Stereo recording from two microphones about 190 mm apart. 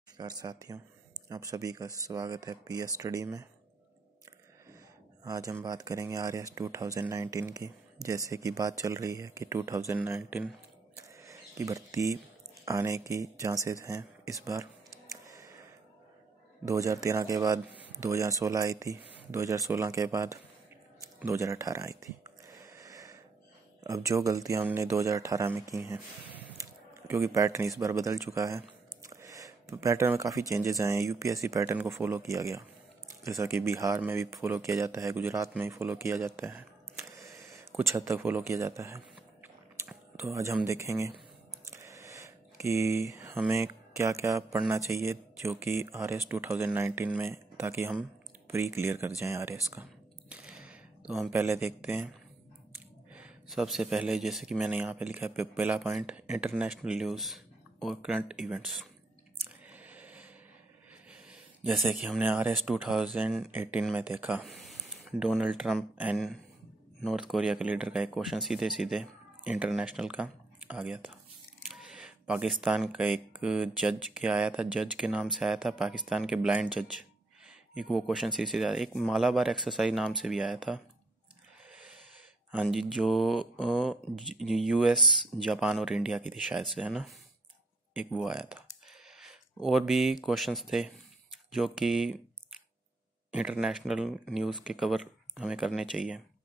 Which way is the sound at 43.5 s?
15° right (ahead or behind).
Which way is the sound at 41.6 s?
15° right (ahead or behind).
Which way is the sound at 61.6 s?
Centre (ahead or behind).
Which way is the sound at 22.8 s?
15° right (ahead or behind).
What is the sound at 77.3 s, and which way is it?
Speech, 5° right (ahead or behind).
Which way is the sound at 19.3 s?
15° right (ahead or behind).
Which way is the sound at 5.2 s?
20° right (ahead or behind).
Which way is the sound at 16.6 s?
15° right (ahead or behind).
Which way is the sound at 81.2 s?
5° right (ahead or behind).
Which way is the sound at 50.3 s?
5° right (ahead or behind).